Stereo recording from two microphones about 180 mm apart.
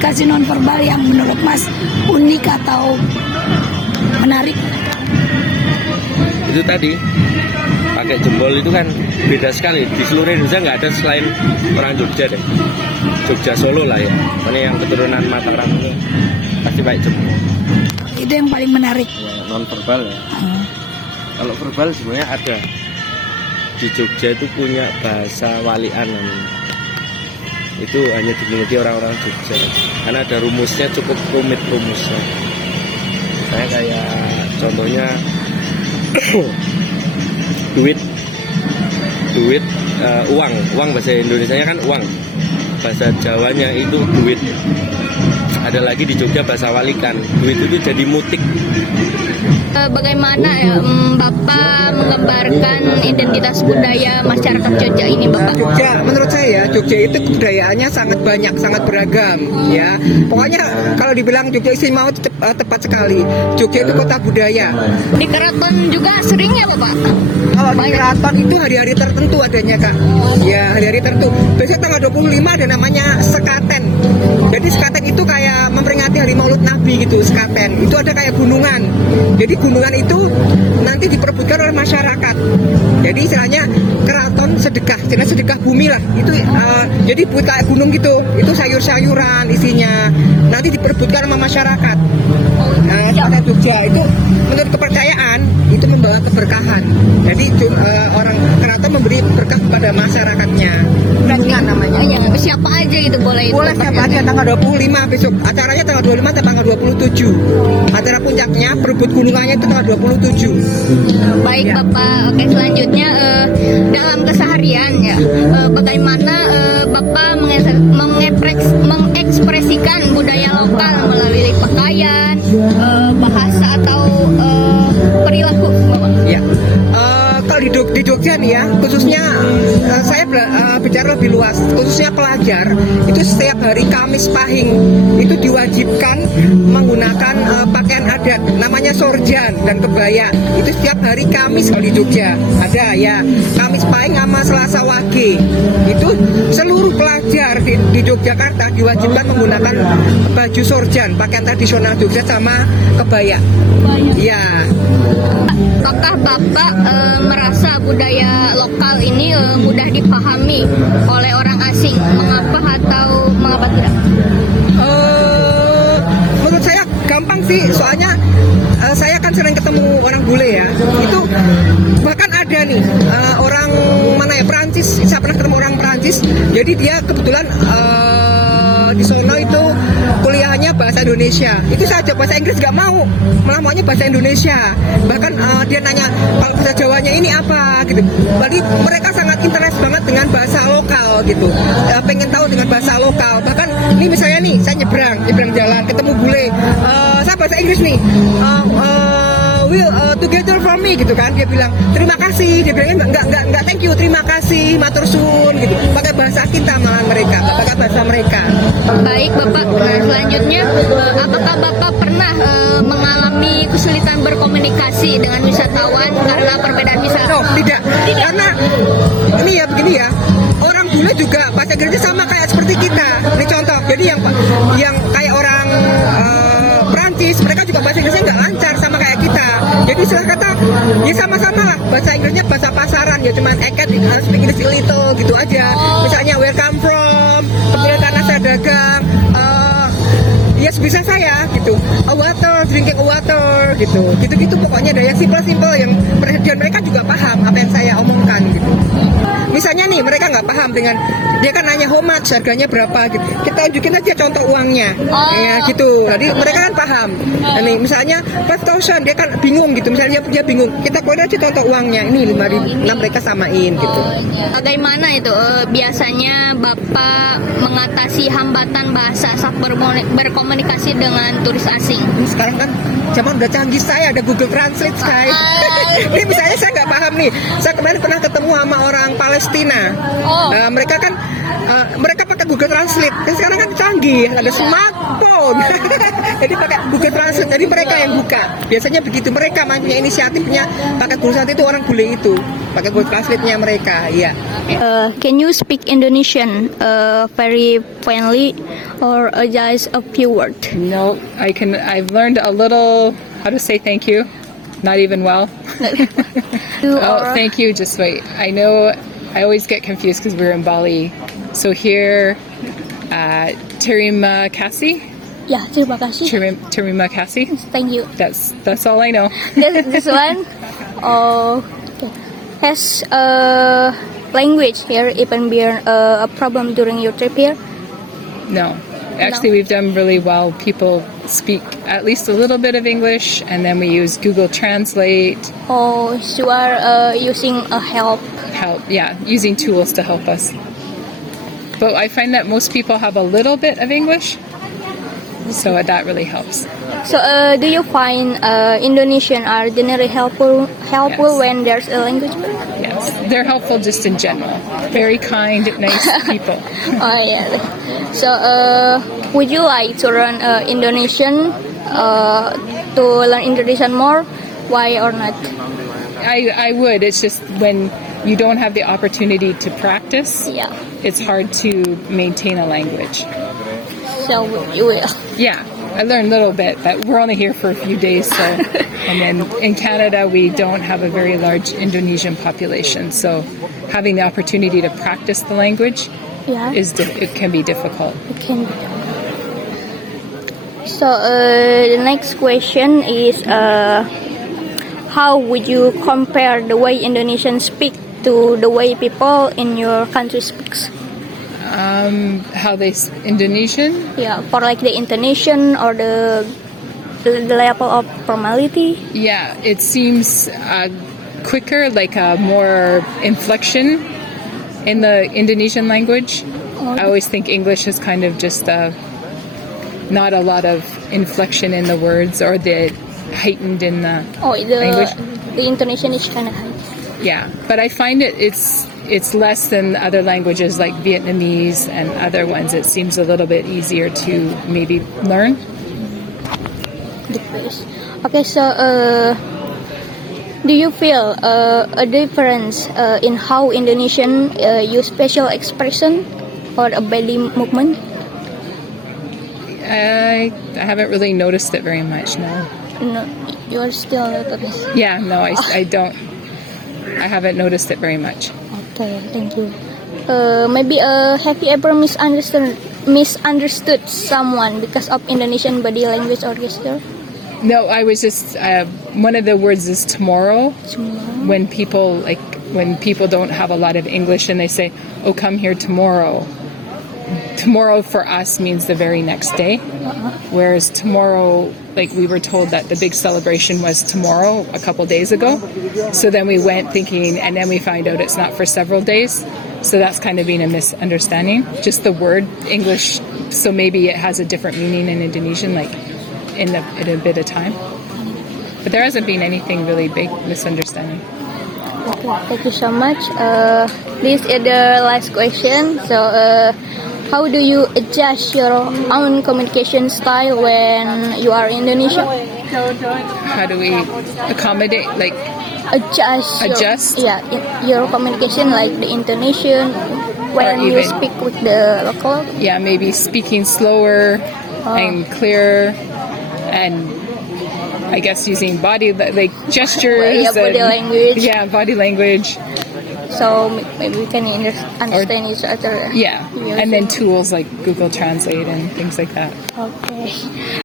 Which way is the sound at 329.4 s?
65° left (ahead or behind).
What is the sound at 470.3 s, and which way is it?
Speech, 60° left (ahead or behind).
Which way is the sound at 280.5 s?
65° left (ahead or behind).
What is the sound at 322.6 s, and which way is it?
Speech, 20° right (ahead or behind).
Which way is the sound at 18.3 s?
65° left (ahead or behind).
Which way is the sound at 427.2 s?
65° left (ahead or behind).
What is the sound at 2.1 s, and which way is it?
Music, 60° left (ahead or behind).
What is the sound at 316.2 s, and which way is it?
Speech, 60° left (ahead or behind).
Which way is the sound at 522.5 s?
65° left (ahead or behind).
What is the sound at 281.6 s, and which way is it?
Speech, 70° left (ahead or behind).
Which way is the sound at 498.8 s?
65° left (ahead or behind).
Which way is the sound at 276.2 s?
60° left (ahead or behind).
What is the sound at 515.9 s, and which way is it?
A woman's voice, 20° right (ahead or behind).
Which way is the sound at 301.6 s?
65° left (ahead or behind).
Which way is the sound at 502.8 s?
20° right (ahead or behind).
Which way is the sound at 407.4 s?
10° right (ahead or behind).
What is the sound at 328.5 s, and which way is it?
Speech, 60° left (ahead or behind).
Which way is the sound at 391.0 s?
25° right (ahead or behind).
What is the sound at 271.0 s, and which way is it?
Music, 65° left (ahead or behind).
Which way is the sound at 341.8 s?
60° left (ahead or behind).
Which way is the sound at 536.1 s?
65° left (ahead or behind).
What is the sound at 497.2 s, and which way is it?
Speech, 65° left (ahead or behind).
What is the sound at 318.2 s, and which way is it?
Speech, 65° left (ahead or behind).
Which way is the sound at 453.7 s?
25° right (ahead or behind).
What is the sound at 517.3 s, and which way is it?
A woman's voice, 20° right (ahead or behind).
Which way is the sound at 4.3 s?
70° left (ahead or behind).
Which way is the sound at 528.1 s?
65° left (ahead or behind).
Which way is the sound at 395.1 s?
10° right (ahead or behind).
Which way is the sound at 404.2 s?
15° right (ahead or behind).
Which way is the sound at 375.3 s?
65° left (ahead or behind).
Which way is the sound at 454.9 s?
65° left (ahead or behind).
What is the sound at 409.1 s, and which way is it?
Speech, 65° left (ahead or behind).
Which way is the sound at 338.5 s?
60° left (ahead or behind).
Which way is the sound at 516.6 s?
55° left (ahead or behind).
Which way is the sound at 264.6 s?
60° left (ahead or behind).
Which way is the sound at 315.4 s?
25° right (ahead or behind).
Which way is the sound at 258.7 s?
65° left (ahead or behind).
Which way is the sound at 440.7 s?
20° right (ahead or behind).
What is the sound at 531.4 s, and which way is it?
Speech, 65° left (ahead or behind).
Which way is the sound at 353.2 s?
60° left (ahead or behind).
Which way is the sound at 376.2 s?
70° left (ahead or behind).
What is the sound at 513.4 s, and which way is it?
Speech, 60° left (ahead or behind).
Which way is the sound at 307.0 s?
65° left (ahead or behind).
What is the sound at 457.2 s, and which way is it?
Speech, 65° left (ahead or behind).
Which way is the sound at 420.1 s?
65° left (ahead or behind).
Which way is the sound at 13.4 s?
75° left (ahead or behind).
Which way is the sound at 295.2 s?
65° left (ahead or behind).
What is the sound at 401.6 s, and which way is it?
Speech, 60° left (ahead or behind).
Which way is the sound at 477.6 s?
65° left (ahead or behind).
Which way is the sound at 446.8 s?
20° right (ahead or behind).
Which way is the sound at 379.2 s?
65° left (ahead or behind).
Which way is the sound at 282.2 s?
65° left (ahead or behind).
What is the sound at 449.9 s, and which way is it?
Speech, 60° left (ahead or behind).